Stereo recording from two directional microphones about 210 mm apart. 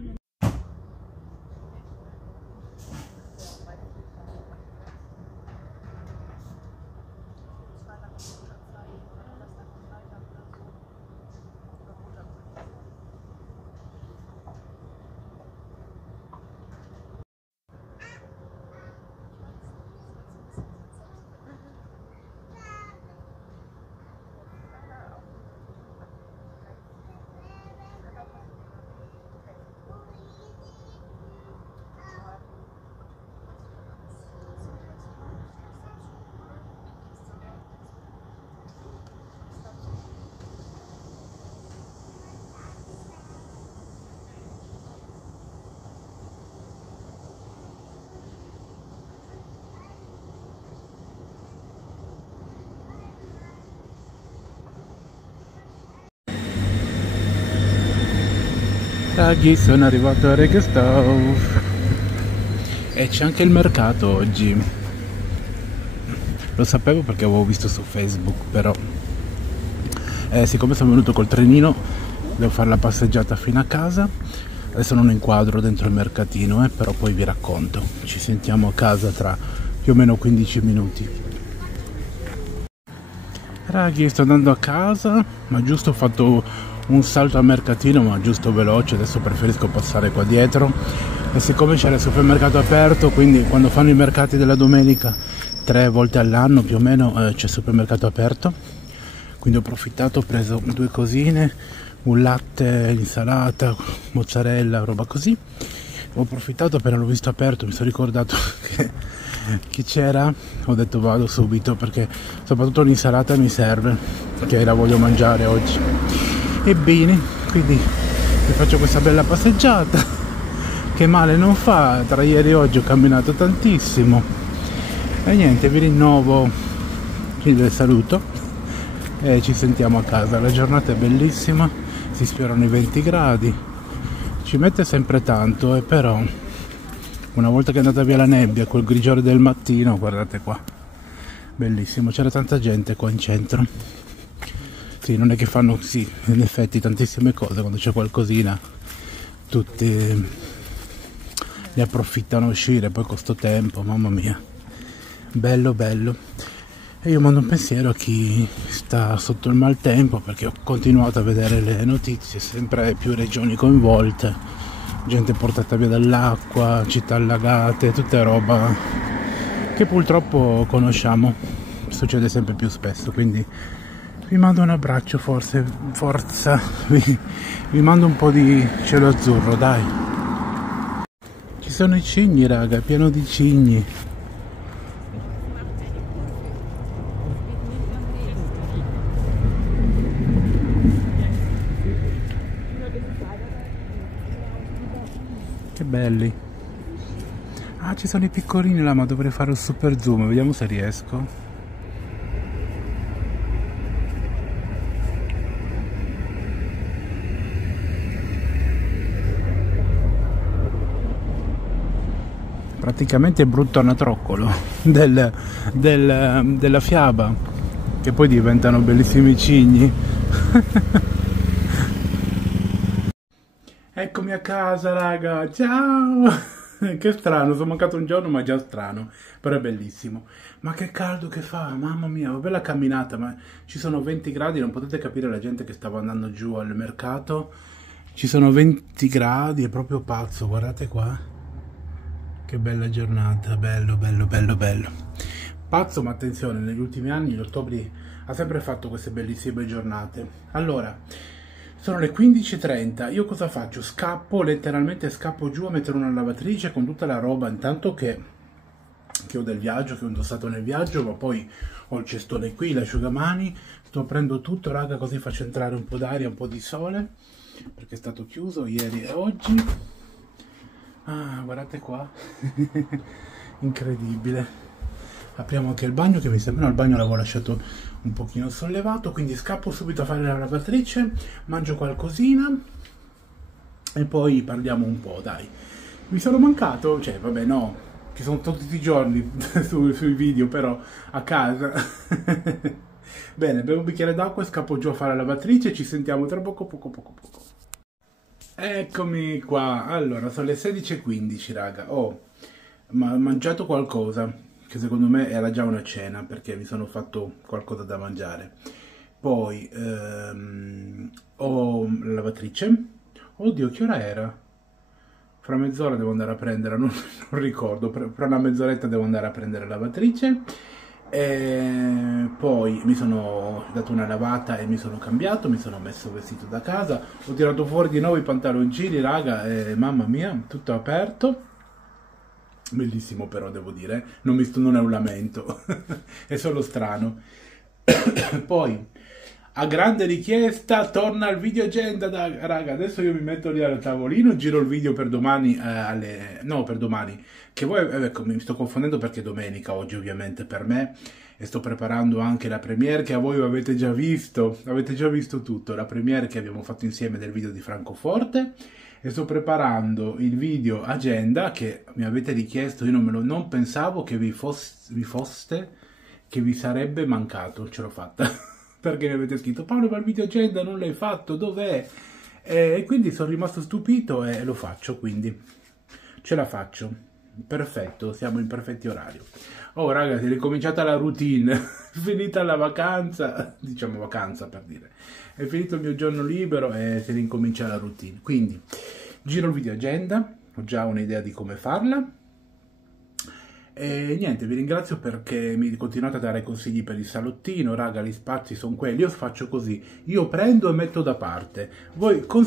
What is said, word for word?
Ragazzi, sono arrivato a Regestov e c'è anche il mercato oggi. Lo sapevo perché avevo visto su Facebook, però eh, siccome sono venuto col trenino devo fare la passeggiata fino a casa. Adesso non inquadro dentro il mercatino, eh, però poi vi racconto. Ci sentiamo a casa tra più o meno quindici minuti. Ragazzi, sto andando a casa, ma giusto ho fatto un salto al mercatino, ma giusto veloce. Adesso preferisco passare qua dietro, e siccome c'era il supermercato aperto, quindi quando fanno i mercati della domenica tre volte all'anno più o meno eh, c'è il supermercato aperto, quindi ho approfittato, ho preso due cosine, un latte, insalata, mozzarella, roba così. Ho approfittato, appena l'ho visto aperto mi sono ricordato che chi c'era, ho detto vado subito, perché soprattutto l'insalata mi serve, che la voglio mangiare oggi. Ebbene, quindi vi faccio questa bella passeggiata che male non fa. Tra ieri e oggi ho camminato tantissimo e niente, vi rinnovo il saluto e ci sentiamo a casa. La giornata è bellissima, si sfiorano i venti gradi, ci mette sempre tanto, eh, però una volta che è andata via la nebbia col grigiore del mattino, guardate qua, bellissimo. C'era tanta gente qua in centro. Sì, non è che fanno, sì, in effetti tantissime cose, quando c'è qualcosina tutti ne approfittano a uscire, poi con sto tempo, mamma mia, bello bello. E io mando un pensiero a chi sta sotto il maltempo, perché ho continuato a vedere le notizie, sempre più regioni coinvolte, gente portata via dall'acqua, città allagate, tutta roba che purtroppo conosciamo, succede sempre più spesso, quindi vi mando un abbraccio, forse, forza, vi, vi mando un po' di cielo azzurro, dai. Ci sono i cigni, raga, è pieno di cigni. Che belli. Ah, ci sono i piccolini là, ma dovrei fare un super zoom, vediamo se riesco. Praticamente il brutto anatroccolo del, del, della fiaba, che poi diventano bellissimi cigni. Eccomi a casa, raga, ciao! Che strano, sono mancato un giorno, ma già strano, però è bellissimo. Ma che caldo che fa, mamma mia, vabbè la camminata, ma ci sono venti gradi, non potete capire la gente che stava andando giù al mercato. Ci sono venti gradi, è proprio pazzo, guardate qua. Che bella giornata, bello, bello, bello, bello. Pazzo, ma attenzione, negli ultimi anni l'ottobre ha sempre fatto queste bellissime giornate. Allora, sono le quindici e trenta, io cosa faccio? Scappo, letteralmente scappo giù a mettere una lavatrice con tutta la roba, intanto che, che ho del viaggio, che ho indossato nel viaggio, ma poi ho il cestone qui, l'asciugamani, sto prendo tutto, raga, così faccio entrare un po' d'aria, un po' di sole, perché è stato chiuso ieri e oggi. Ah, guardate qua, incredibile. Apriamo anche il bagno, che mi sembra, no, il bagno l'avevo lasciato un pochino sollevato, quindi scappo subito a fare la lavatrice, mangio qualcosina e poi parliamo un po', dai. Mi sono mancato, cioè vabbè no, ci sono tutti i giorni su, sui video, però a casa. Bene, bevo un bicchiere d'acqua e scappo giù a fare la lavatrice, ci sentiamo tra poco, poco, poco, poco. Eccomi qua, allora sono le sedici e quindici, raga, ho mangiato qualcosa che secondo me era già una cena, perché mi sono fatto qualcosa da mangiare, poi ehm, ho la lavatrice, oddio che ora era? Fra mezz'ora devo andare a prendere, non, non ricordo, fra una mezz'oretta devo andare a prendere la lavatrice, e poi mi sono dato una lavata e mi sono cambiato, mi sono messo vestito da casa, ho tirato fuori di nuovo i pantaloncini, raga, e mamma mia, tutto aperto, bellissimo però devo dire, non, mi, non è un lamento, è solo strano. Poi a grande richiesta torna il video agenda, da, raga, adesso io mi metto lì al tavolino, giro il video per domani, eh, alle, no per domani, che voi, eh, ecco, mi sto confondendo perché è domenica oggi ovviamente per me, e sto preparando anche la premiere che a voi avete già visto, avete già visto tutto, la premiere che abbiamo fatto insieme del video di Francoforte, e sto preparando il video agenda che mi avete richiesto, io non, me lo, non pensavo che vi, fosse, vi foste, che vi sarebbe mancato, ce l'ho fatta. Perché mi avete scritto Paolo, ma il video agenda non l'hai fatto, dov'è? E quindi sono rimasto stupito e lo faccio, quindi ce la faccio, perfetto, siamo in perfetti orario. Oh ragazzi, è ricominciata la routine, finita la vacanza, diciamo vacanza per dire, è finito il mio giorno libero e si ricomincia la routine, quindi giro il video agenda, ho già un'idea di come farla. E niente, vi ringrazio perché mi continuate a dare consigli per il salottino, raga, gli spazi sono quelli, io faccio così, io prendo e metto da parte, voi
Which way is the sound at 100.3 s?
10° left (ahead or behind).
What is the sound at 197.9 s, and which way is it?
Speech, 15° left (ahead or behind).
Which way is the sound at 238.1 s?
45° right (ahead or behind).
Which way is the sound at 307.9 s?
15° right (ahead or behind).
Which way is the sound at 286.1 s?
15° right (ahead or behind).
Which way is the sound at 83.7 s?
20° left (ahead or behind).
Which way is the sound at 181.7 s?
15° left (ahead or behind).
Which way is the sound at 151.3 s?
25° left (ahead or behind).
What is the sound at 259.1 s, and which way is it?
Speech, 10° right (ahead or behind).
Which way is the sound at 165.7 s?
30° left (ahead or behind).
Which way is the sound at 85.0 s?
20° left (ahead or behind).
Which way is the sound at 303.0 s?
10° right (ahead or behind).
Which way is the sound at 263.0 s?
10° right (ahead or behind).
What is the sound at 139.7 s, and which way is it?
Speech, 15° left (ahead or behind).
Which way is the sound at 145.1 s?
30° left (ahead or behind).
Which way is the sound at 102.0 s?
25° left (ahead or behind).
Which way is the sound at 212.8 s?
10° left (ahead or behind).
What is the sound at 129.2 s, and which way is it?
A man's voice, 25° left (ahead or behind).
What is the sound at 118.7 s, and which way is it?
Speech, 30° left (ahead or behind).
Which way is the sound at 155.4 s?
20° left (ahead or behind).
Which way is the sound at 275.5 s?
20° right (ahead or behind).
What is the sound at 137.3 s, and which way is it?
A man's voice, 30° left (ahead or behind).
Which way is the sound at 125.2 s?
35° left (ahead or behind).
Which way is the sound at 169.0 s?
40° left (ahead or behind).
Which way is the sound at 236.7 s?
5° right (ahead or behind).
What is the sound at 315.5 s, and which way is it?
Speech, 5° right (ahead or behind).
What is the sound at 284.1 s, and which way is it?
Speech, 10° right (ahead or behind).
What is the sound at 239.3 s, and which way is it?
Speech, 25° right (ahead or behind).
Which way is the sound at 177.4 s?
35° left (ahead or behind).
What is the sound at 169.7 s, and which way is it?
Speech, 25° left (ahead or behind).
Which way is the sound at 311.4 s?
10° right (ahead or behind).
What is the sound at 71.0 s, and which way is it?
Speech, 20° left (ahead or behind).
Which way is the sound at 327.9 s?
5° right (ahead or behind).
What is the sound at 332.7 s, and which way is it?
Speech, 10° right (ahead or behind).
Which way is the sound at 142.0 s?
25° left (ahead or behind).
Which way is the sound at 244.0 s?
55° right (ahead or behind).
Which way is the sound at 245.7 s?
25° right (ahead or behind).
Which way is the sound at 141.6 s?
10° left (ahead or behind).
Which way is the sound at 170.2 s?
40° left (ahead or behind).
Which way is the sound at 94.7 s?
30° left (ahead or behind).